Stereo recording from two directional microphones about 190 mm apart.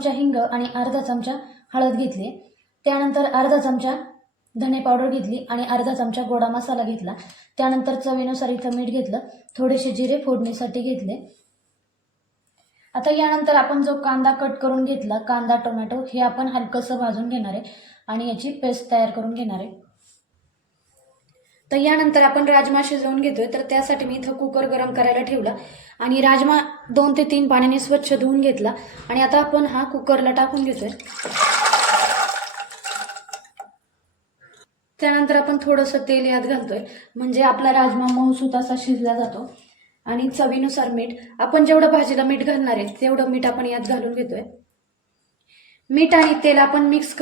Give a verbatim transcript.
चमचा हिंग आणि अर्धा चमचा हळद घेतली। त्यानंतर अर्धा चमचा धने पावडर घेतली आणि अर्धा चमचा गोडा मसाला घेतला। त्यानंतर चवीनुसार इथं मीठ घेतलं, थोडेसे जिरे फोडणीसाठी घेतले। आता यानंतर आपण जो कांदा कट करून घेतला, कांदा टोमॅटो हे आपण हलकंसं भाजून घेणार आहे आणि याची पेस्ट तयार करून घेणार आहे। तर यानंतर आपण राजमा शिजवून घेतोय, तर त्यासाठी मी इथं कुकर गरम करायला ठेवला आणि राजमा दोन ते तीन पाण्याने स्वच्छ धुवून घेतला आणि आता आपण हा कुकरला टाकून घेतोय। त्यानंतर आपण थोडंसं तेल यात घालतोय म्हणजे आपला राजमा मऊसूत असा शिजला जातो आणि चवीनुसार मीठ, आपण जेवढं भाजीला मीठ घालणार आहे तेवढं मीठ आपण यात घालून घेतोय। मीठ आणि तेल आपण मिक्स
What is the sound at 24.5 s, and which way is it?
A woman's voice, 45° right (ahead or behind).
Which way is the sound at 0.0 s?
25° right (ahead or behind).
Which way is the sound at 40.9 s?
45° right (ahead or behind).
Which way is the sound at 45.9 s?
45° right (ahead or behind).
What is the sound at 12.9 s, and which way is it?
A woman's voice, 25° right (ahead or behind).